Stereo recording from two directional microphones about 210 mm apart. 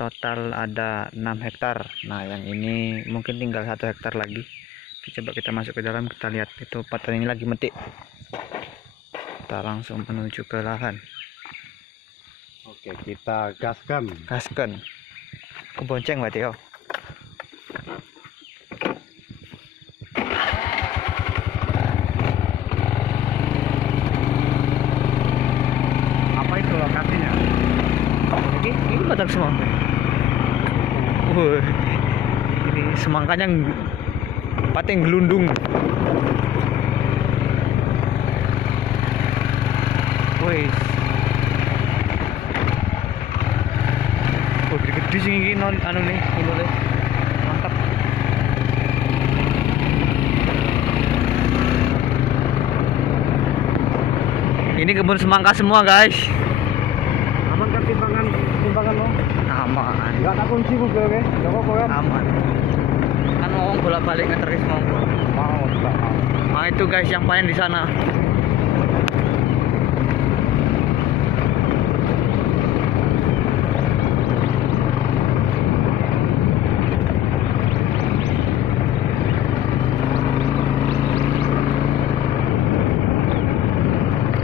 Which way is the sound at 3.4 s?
40° left (ahead or behind).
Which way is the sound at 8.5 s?
20° left (ahead or behind).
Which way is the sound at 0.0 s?
40° left (ahead or behind).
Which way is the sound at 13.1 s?
45° left (ahead or behind).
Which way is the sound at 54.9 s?
55° left (ahead or behind).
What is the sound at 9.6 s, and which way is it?
Speech, 35° left (ahead or behind).